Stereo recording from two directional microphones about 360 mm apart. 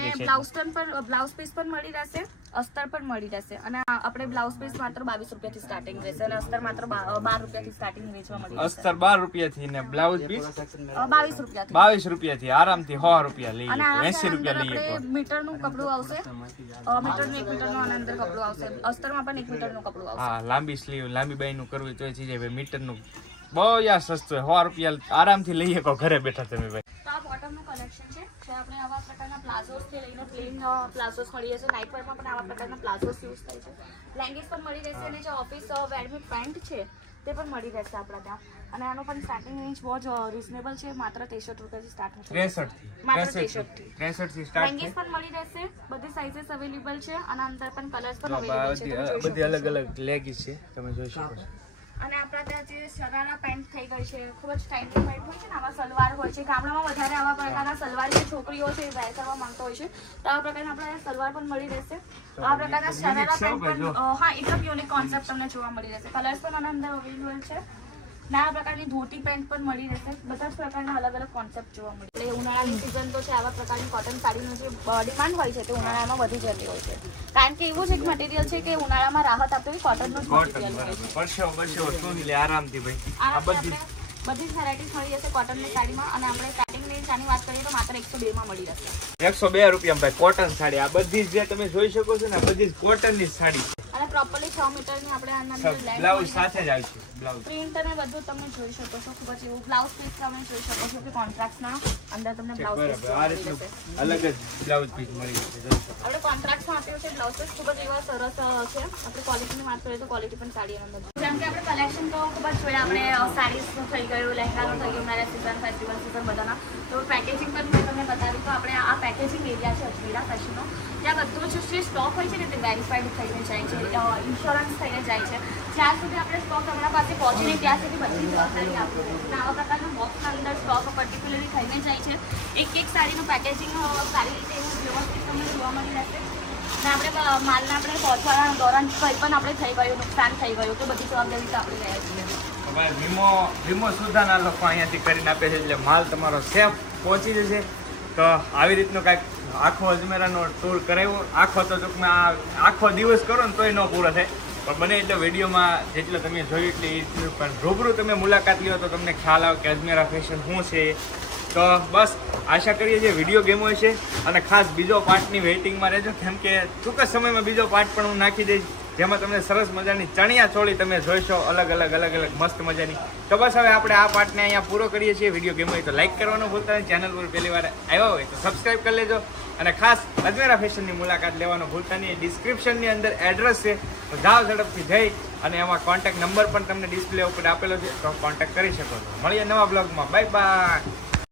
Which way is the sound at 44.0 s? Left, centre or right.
Centre.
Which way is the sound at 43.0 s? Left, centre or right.
Centre.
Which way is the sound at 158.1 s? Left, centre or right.
Centre.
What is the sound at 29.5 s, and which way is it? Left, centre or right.
A woman's voice, centre.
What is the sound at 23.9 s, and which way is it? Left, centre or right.
Speech, centre.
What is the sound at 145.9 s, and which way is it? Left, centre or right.
Speech, centre.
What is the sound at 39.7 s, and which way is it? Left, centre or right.
A woman's voice, centre.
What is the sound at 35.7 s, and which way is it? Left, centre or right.
A woman's voice, centre.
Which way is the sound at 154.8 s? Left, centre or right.
Centre.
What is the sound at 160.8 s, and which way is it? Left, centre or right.
A man's voice, centre.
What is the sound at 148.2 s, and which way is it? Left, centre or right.
A man's voice, centre.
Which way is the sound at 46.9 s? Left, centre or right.
Centre.